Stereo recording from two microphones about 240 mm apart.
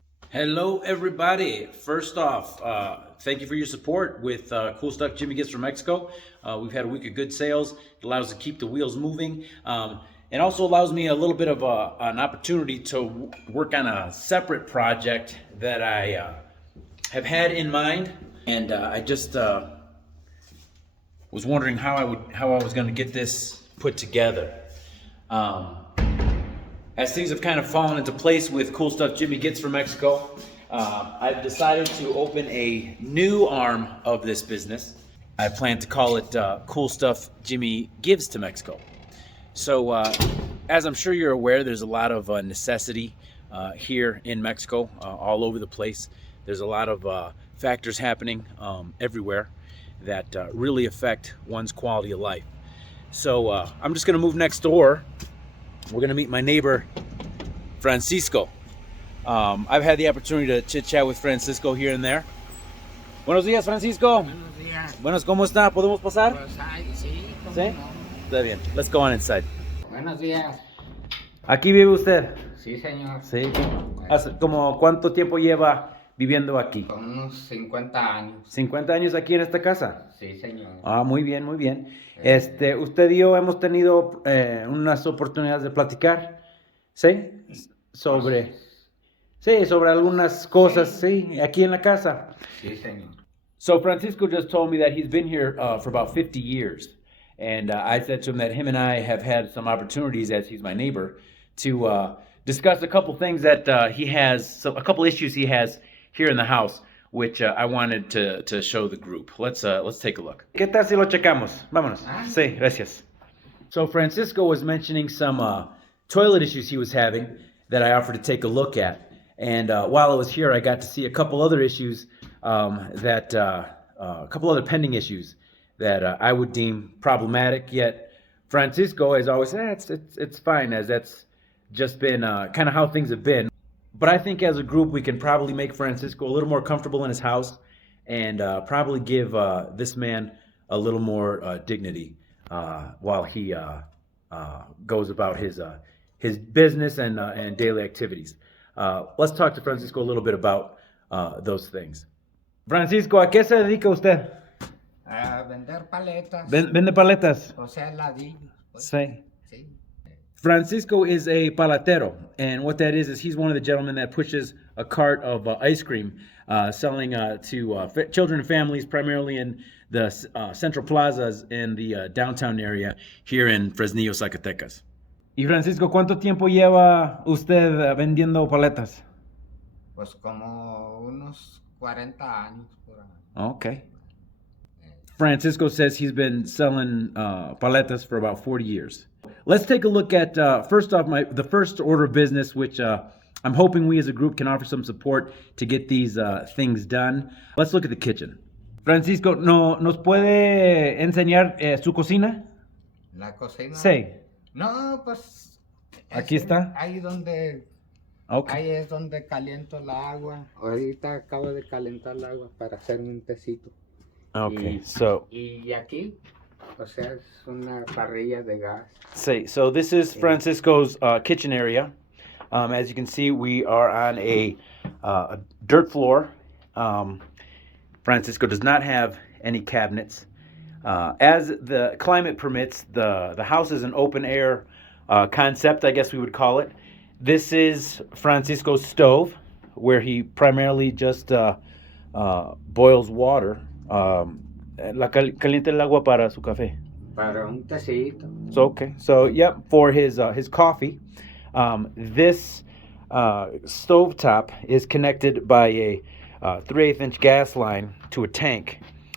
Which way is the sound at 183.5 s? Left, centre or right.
Centre.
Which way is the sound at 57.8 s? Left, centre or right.
Centre.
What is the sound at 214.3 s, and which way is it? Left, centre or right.
Speech, centre.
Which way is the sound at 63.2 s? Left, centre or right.
Centre.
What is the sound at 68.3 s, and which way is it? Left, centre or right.
Speech, centre.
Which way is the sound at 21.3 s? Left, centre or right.
Centre.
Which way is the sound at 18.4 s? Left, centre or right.
Centre.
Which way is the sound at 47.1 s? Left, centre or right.
Centre.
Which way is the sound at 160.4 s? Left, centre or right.
Centre.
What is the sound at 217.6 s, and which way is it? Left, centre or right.
Speech, right.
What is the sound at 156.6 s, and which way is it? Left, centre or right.
A man's voice, left.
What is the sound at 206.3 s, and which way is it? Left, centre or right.
Speech, centre.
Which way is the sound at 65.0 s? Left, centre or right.
Centre.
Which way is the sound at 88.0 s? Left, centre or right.
Centre.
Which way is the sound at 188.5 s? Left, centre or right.
Centre.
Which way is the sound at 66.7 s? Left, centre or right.
Centre.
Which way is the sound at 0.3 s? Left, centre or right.
Centre.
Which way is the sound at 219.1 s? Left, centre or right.
Centre.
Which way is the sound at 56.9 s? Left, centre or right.
Left.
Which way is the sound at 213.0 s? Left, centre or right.
Right.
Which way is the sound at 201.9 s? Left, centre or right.
Left.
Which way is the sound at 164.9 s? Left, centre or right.
Centre.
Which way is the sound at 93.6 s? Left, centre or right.
Centre.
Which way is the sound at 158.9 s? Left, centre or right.
Centre.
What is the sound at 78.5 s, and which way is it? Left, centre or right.
A man's voice, centre.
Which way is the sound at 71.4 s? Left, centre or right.
Centre.